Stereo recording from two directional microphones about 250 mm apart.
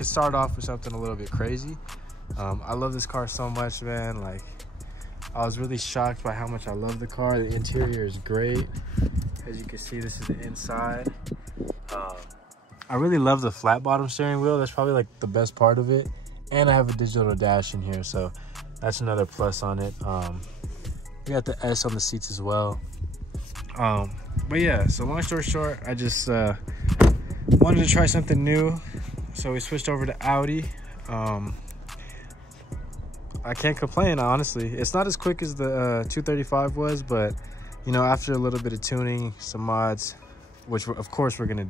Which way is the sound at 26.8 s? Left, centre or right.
Centre.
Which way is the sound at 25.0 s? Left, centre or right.
Centre.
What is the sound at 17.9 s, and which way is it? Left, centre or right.
Speech, centre.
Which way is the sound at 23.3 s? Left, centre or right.
Centre.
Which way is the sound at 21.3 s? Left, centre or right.
Centre.